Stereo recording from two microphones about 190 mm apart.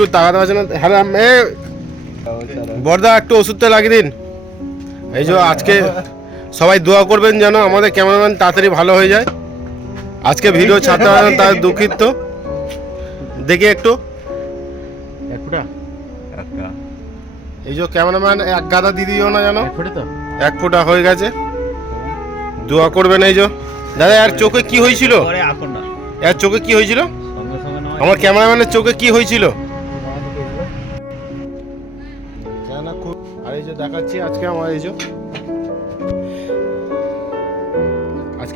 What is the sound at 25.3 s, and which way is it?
Speech, 80° left.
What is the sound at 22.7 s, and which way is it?
Speech, centre (ahead or behind).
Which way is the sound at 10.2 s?
Centre (ahead or behind).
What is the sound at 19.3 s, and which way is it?
Speech, 15° right (ahead or behind).